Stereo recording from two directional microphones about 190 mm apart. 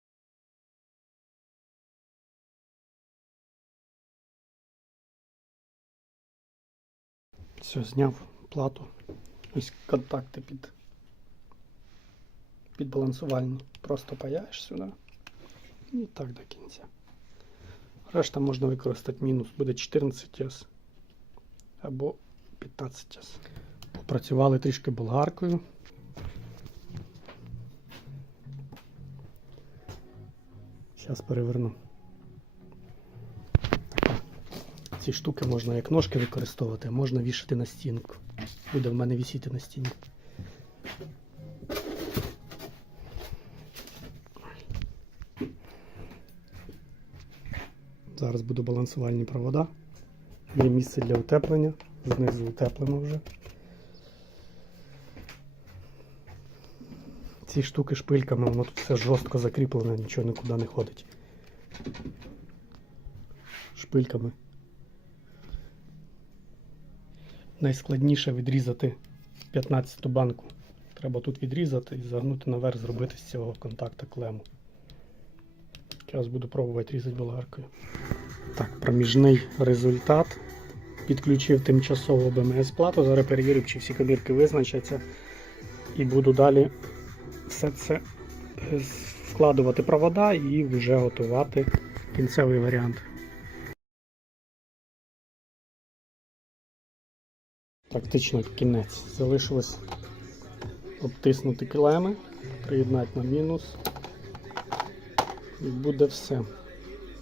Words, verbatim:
Все, зняв плату. Ось контакти під, під балансувальні. Просто паяєш сюди. І так до кінця. Решта можна використати мінус. Буде чотирнадцять ес. Або п'ятнадцять ес. Попрацювали трішки болгаркою. Зараз переверну. Ці штуки можна як ножки використовувати, а можна вішати на стінку. Буде в мене висіти на стіні. Зараз буду балансувальні провода. Є місце для утеплення. Знизу утеплено вже. Ці штуки шпильками, воно тут все жорстко закріплене, нічого нікуди не ходить. Шпильками. Найскладніше відрізати п'ятнадцяту банку. Треба тут відрізати і загнути наверх, зробити з цього контакта клему. Зараз буду пробувати різати болгаркою. Так, проміжний результат. Підключив тимчасово бе ем ес-плату. Зараз перевірю, чи всі комірки визначаться. І буду далі все це складувати провода і вже готувати кінцевий варіант. Практично кінець. Залишилось обтиснути клеми, приєднати на мінус. І буде все.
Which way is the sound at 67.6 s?
Centre (ahead or behind).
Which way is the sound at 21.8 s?
Centre (ahead or behind).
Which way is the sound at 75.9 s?
5° left (ahead or behind).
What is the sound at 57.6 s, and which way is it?
Speech, 5° right (ahead or behind).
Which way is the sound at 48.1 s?
25° right (ahead or behind).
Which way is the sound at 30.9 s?
15° right (ahead or behind).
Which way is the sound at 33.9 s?
15° right (ahead or behind).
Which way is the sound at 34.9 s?
5° right (ahead or behind).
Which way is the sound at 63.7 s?
20° right (ahead or behind).